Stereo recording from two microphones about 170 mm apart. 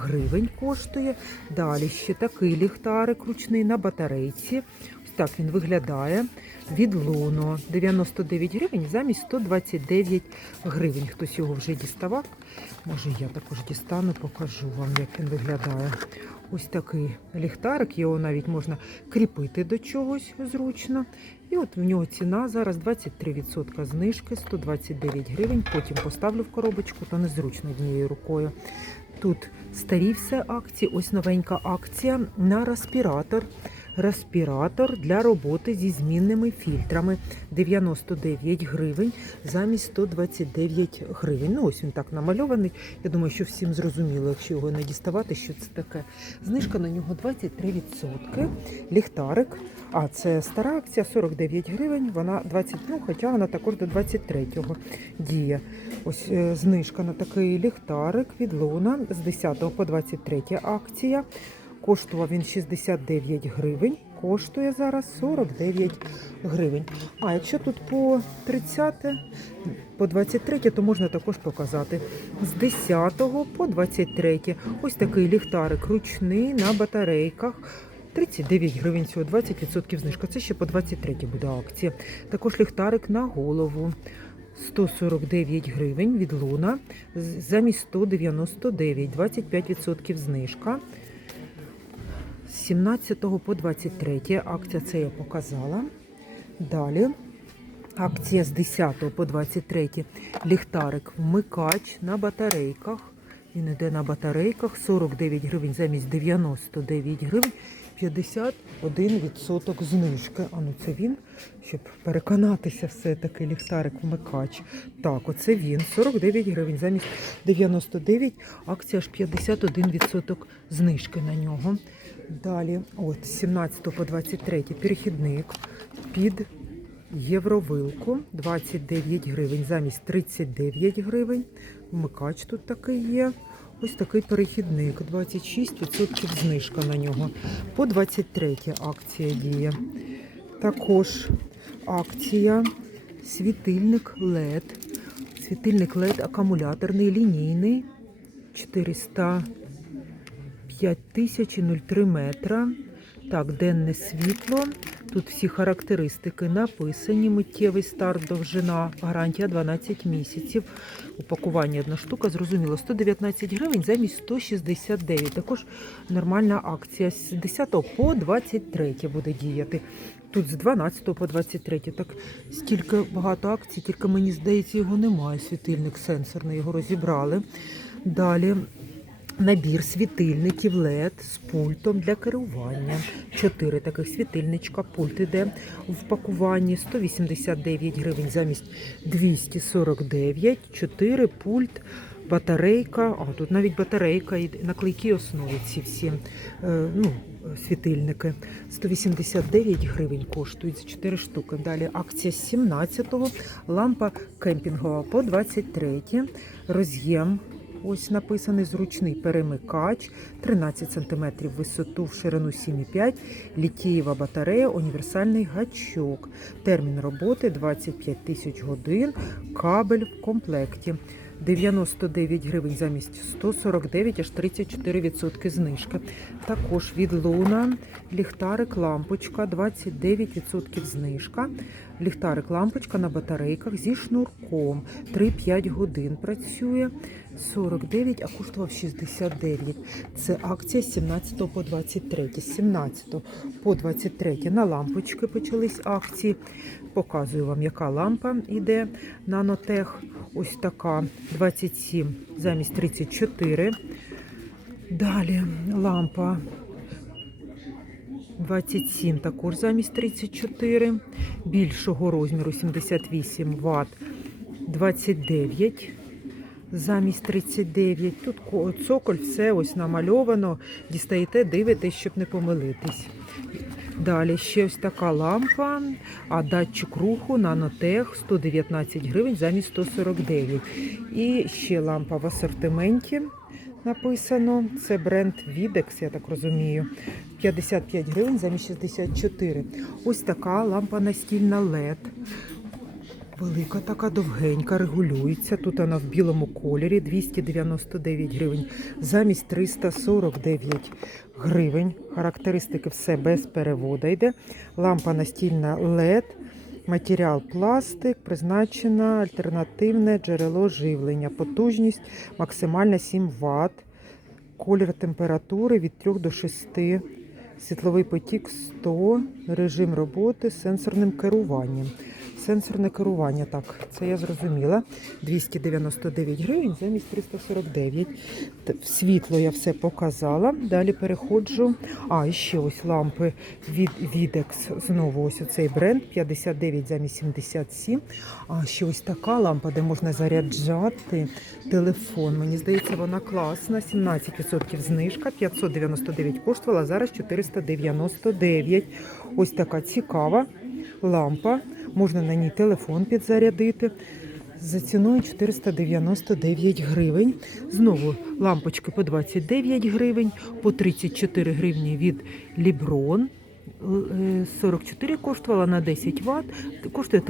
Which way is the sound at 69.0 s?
15° right (ahead or behind).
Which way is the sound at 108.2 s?
Centre (ahead or behind).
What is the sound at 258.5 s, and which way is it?
A woman's voice, 10° right (ahead or behind).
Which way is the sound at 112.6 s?
10° left (ahead or behind).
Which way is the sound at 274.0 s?
5° right (ahead or behind).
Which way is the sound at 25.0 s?
30° right (ahead or behind).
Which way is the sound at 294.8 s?
10° right (ahead or behind).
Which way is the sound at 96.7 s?
15° right (ahead or behind).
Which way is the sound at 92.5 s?
10° right (ahead or behind).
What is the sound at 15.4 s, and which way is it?
Speech, 25° right (ahead or behind).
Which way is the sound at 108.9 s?
20° right (ahead or behind).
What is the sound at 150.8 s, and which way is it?
Speech, 10° right (ahead or behind).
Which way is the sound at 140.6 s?
20° right (ahead or behind).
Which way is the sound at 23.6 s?
Centre (ahead or behind).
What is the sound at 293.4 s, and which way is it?
Speech, 20° right (ahead or behind).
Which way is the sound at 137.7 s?
20° right (ahead or behind).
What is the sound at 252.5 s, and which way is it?
Speech, 10° right (ahead or behind).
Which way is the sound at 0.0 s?
15° right (ahead or behind).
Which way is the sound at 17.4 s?
5° right (ahead or behind).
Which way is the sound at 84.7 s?
10° right (ahead or behind).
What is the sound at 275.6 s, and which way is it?
Speech, 10° right (ahead or behind).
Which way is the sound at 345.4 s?
5° right (ahead or behind).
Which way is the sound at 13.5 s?
10° right (ahead or behind).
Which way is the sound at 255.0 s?
10° right (ahead or behind).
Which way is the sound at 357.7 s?
10° right (ahead or behind).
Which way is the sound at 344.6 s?
10° left (ahead or behind).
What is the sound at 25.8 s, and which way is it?
Speech, 10° right (ahead or behind).